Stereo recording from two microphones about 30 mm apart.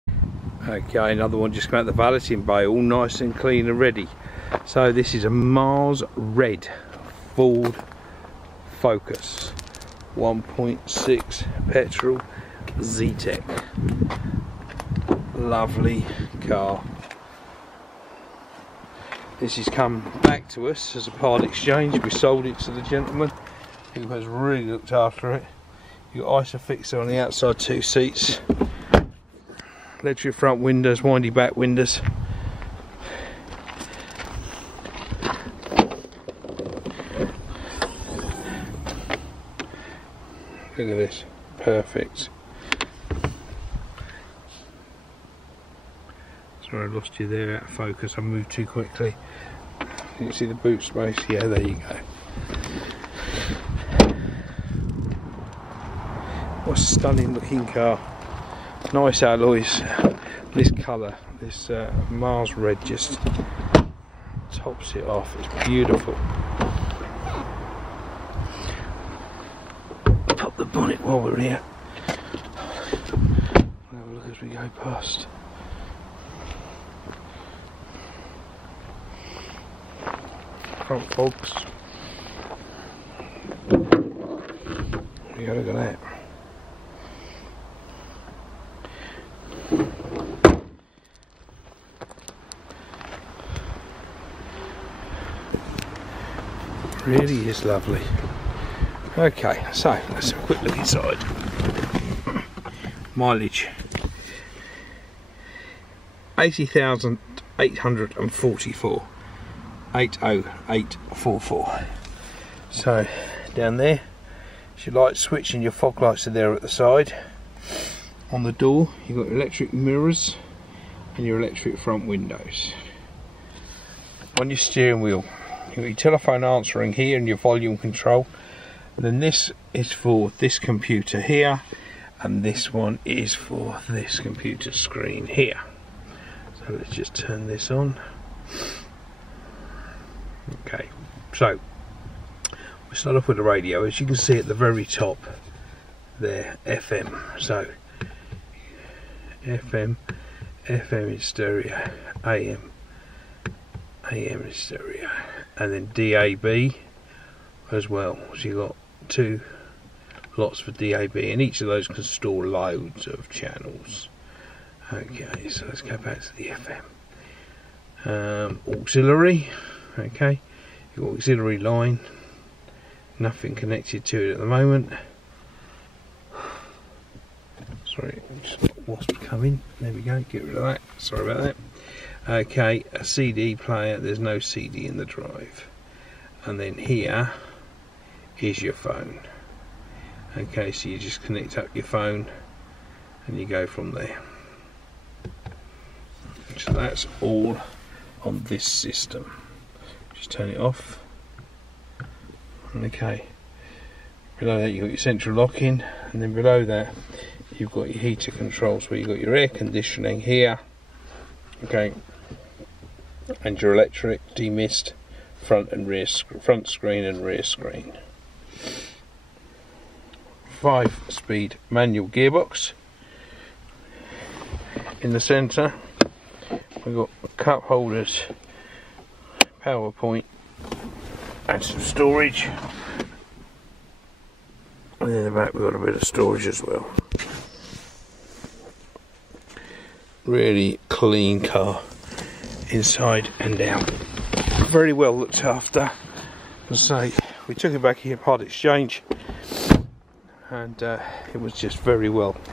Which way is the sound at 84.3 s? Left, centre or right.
Right.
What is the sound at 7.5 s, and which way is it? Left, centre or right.
Speech, centre.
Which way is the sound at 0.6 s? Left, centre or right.
Centre.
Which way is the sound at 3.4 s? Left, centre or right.
Right.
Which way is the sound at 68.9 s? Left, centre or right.
Right.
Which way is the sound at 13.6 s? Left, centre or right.
Centre.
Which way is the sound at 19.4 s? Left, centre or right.
Left.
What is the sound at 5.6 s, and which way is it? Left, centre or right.
Speech, centre.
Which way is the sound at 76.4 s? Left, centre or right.
Right.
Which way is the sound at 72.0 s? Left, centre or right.
Centre.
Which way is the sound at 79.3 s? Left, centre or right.
Right.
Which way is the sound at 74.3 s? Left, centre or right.
Right.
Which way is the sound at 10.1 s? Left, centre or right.
Centre.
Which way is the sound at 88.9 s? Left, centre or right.
Right.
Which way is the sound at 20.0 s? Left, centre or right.
Centre.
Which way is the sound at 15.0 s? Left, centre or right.
Left.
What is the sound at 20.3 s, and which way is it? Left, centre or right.
Speech, left.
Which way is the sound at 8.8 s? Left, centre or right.
Centre.